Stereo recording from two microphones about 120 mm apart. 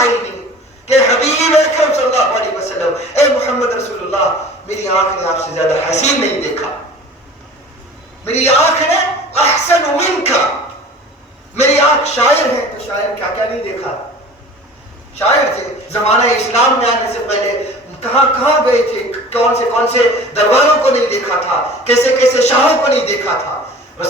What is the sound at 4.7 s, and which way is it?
A man's voice, 65° left (ahead or behind).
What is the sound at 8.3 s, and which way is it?
Speech, 65° left (ahead or behind).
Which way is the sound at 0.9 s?
65° left (ahead or behind).